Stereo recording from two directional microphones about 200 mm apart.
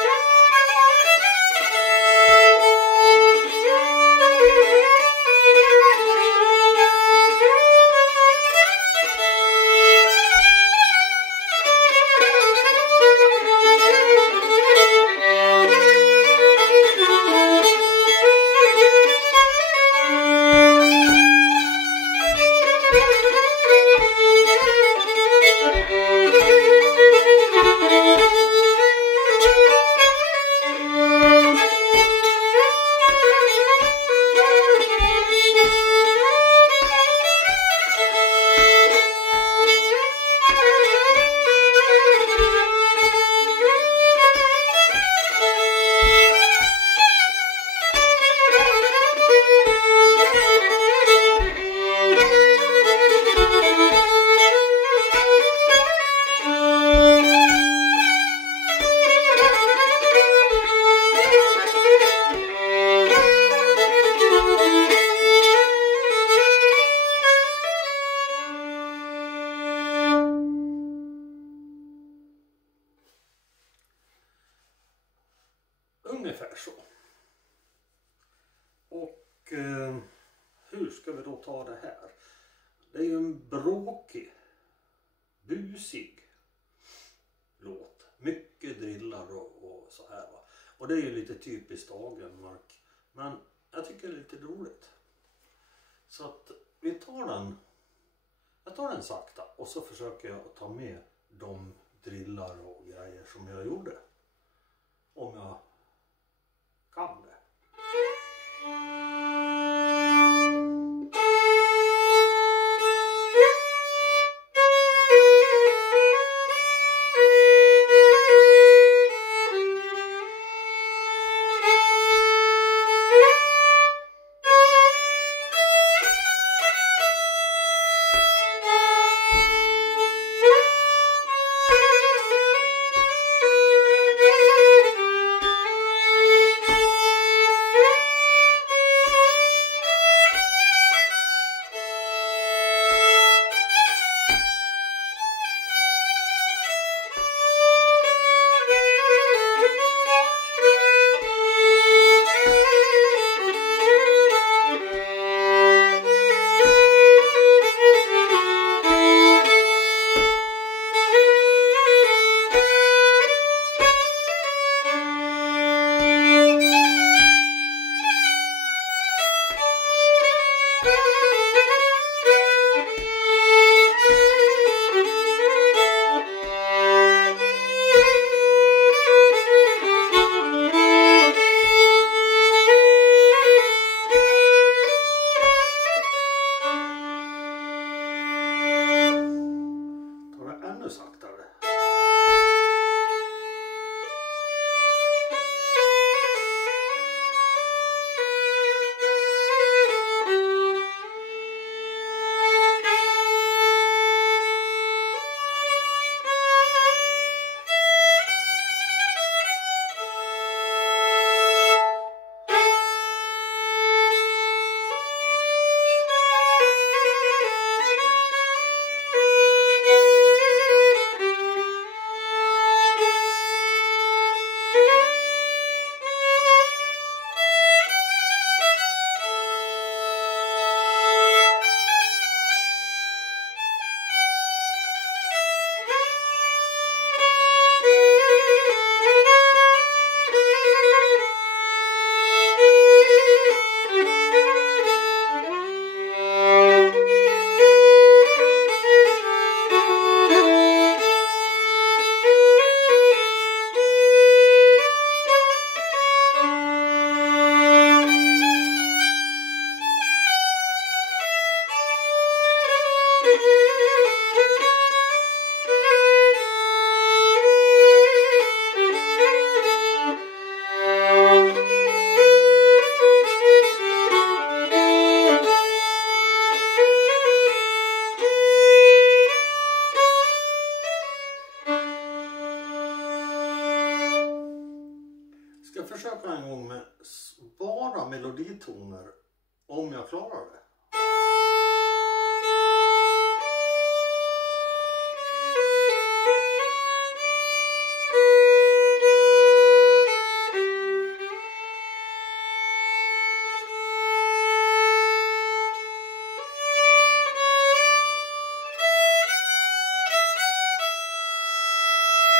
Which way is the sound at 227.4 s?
5° right (ahead or behind).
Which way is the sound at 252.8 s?
5° right (ahead or behind).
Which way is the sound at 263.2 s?
5° right (ahead or behind).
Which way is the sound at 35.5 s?
5° right (ahead or behind).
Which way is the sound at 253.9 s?
5° right (ahead or behind).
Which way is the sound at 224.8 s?
5° right (ahead or behind).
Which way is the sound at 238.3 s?
5° right (ahead or behind).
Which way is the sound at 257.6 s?
5° right (ahead or behind).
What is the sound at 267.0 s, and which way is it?
Violin, 10° right (ahead or behind).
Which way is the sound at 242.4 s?
5° right (ahead or behind).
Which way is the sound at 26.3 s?
5° right (ahead or behind).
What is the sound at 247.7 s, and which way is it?
Violin, 5° right (ahead or behind).